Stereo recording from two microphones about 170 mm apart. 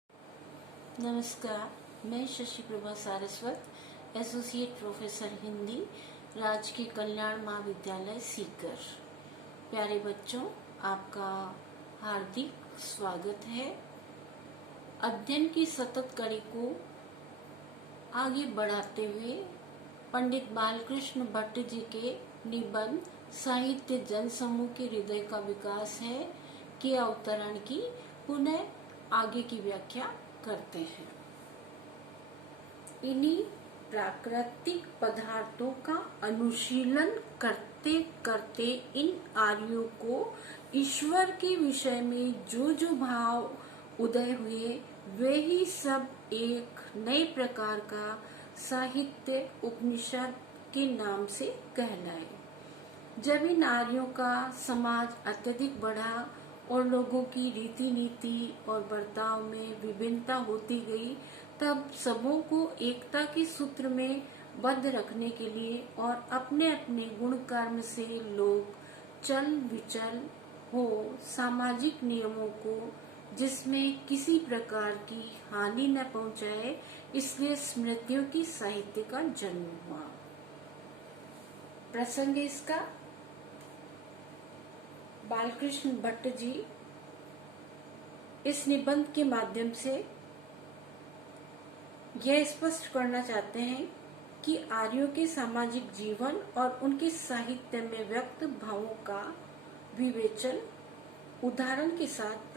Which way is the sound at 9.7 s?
25° left (ahead or behind).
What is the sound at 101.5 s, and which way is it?
A woman's voice, 10° left (ahead or behind).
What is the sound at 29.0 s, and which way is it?
A woman's voice, 25° left (ahead or behind).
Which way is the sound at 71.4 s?
15° left (ahead or behind).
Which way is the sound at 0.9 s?
25° left (ahead or behind).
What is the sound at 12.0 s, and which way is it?
A woman's voice, 25° left (ahead or behind).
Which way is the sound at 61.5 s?
15° left (ahead or behind).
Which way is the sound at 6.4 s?
25° left (ahead or behind).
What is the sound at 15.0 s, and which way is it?
A woman's voice, 25° left (ahead or behind).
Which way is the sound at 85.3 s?
15° left (ahead or behind).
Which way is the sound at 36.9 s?
15° left (ahead or behind).